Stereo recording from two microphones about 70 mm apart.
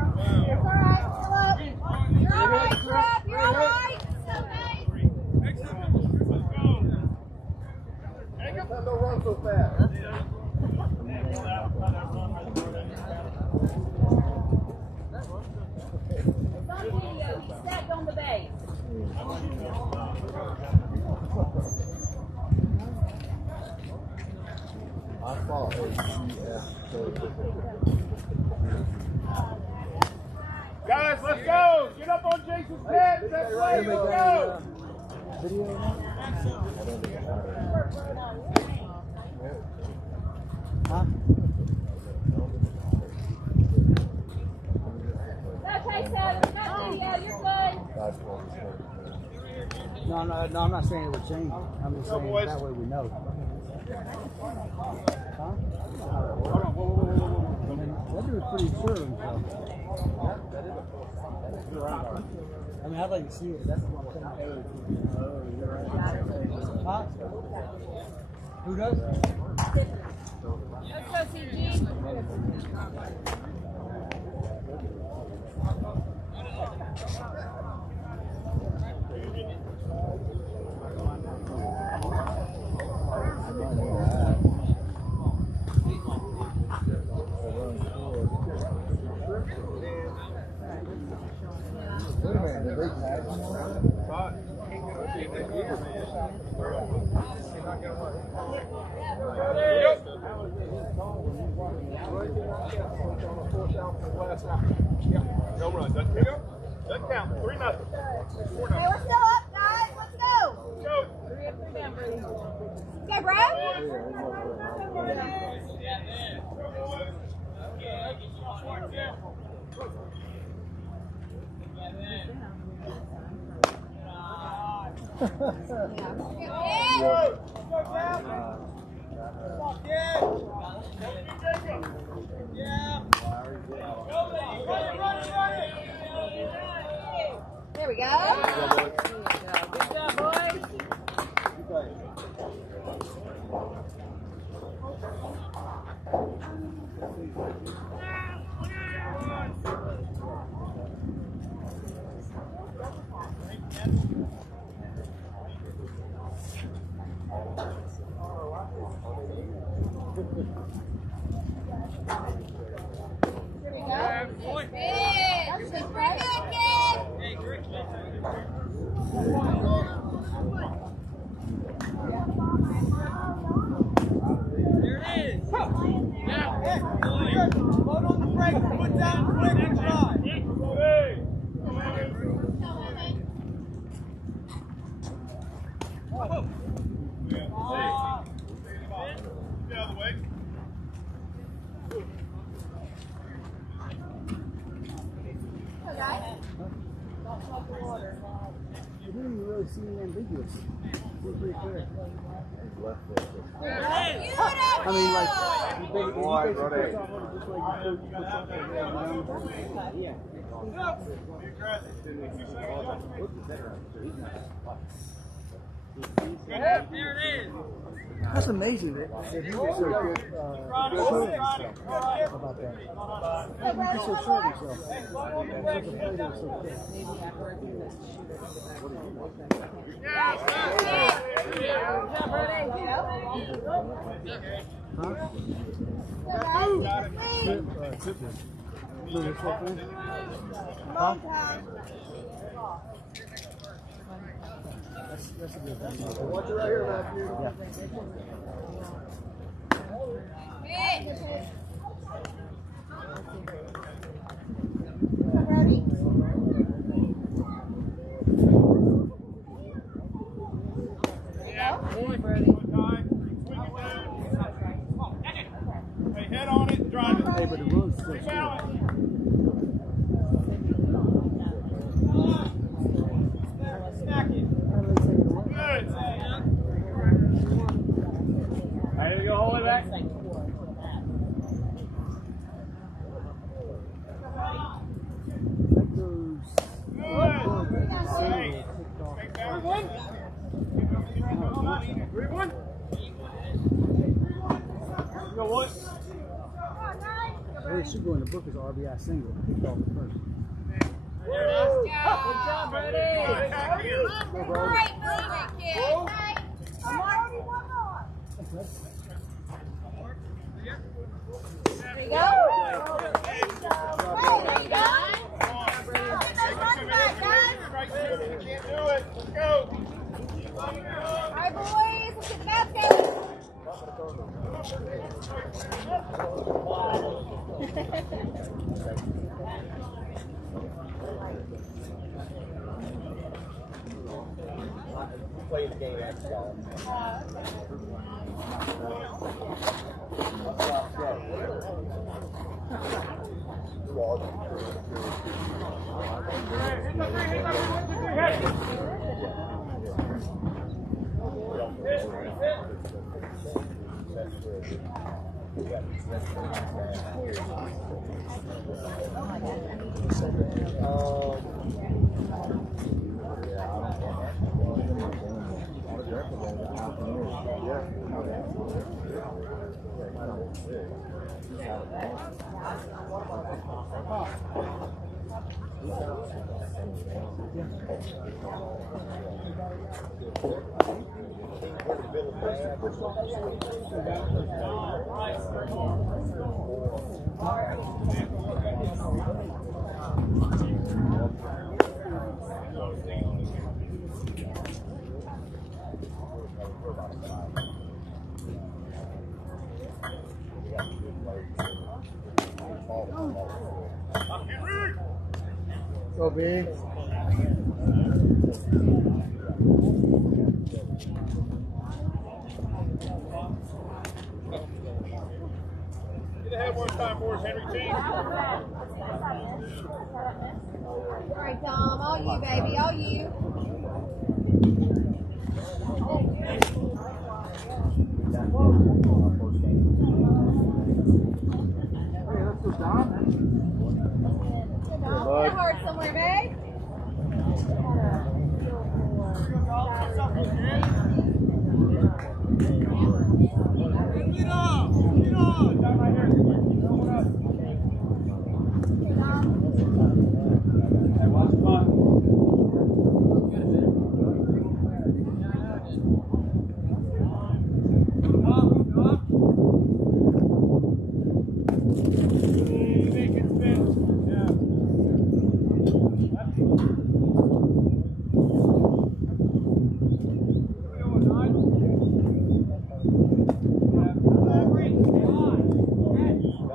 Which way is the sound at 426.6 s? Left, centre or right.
Centre.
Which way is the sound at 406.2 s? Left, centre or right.
Right.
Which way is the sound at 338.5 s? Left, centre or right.
Left.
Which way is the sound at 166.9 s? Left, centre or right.
Centre.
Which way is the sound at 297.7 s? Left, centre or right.
Left.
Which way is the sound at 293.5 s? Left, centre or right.
Left.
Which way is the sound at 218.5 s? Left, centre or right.
Right.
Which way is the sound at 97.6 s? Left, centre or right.
Centre.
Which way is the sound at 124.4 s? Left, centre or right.
Centre.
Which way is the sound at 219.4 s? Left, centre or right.
Centre.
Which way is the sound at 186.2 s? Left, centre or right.
Centre.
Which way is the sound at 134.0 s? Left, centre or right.
Centre.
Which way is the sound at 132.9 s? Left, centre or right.
Centre.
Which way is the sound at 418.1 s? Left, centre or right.
Left.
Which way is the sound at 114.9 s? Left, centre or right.
Right.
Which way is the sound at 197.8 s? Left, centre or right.
Centre.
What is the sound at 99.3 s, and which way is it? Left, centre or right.
Speech, centre.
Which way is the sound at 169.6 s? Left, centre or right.
Centre.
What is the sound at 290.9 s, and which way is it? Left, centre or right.
Speech, centre.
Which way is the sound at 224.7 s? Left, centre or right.
Centre.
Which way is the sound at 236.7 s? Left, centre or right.
Right.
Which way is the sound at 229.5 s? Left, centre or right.
Centre.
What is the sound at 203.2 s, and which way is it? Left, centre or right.
Speech, centre.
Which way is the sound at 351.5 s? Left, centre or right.
Centre.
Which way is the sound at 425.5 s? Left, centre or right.
Centre.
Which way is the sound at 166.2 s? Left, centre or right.
Centre.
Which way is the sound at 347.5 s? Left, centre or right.
Left.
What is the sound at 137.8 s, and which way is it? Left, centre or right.
Speech, left.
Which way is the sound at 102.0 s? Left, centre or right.
Centre.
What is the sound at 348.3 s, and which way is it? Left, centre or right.
Speech, left.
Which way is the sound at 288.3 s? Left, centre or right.
Centre.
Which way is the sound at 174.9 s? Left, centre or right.
Centre.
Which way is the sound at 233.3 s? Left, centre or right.
Centre.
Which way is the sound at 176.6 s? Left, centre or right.
Centre.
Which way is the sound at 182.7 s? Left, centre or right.
Centre.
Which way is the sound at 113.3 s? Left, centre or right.
Left.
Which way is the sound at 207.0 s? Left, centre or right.
Centre.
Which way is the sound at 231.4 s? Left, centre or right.
Centre.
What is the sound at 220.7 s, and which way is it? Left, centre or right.
Speech, centre.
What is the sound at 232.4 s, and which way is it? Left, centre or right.
Speech, left.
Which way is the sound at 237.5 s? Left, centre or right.
Centre.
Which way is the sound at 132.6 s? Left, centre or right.
Centre.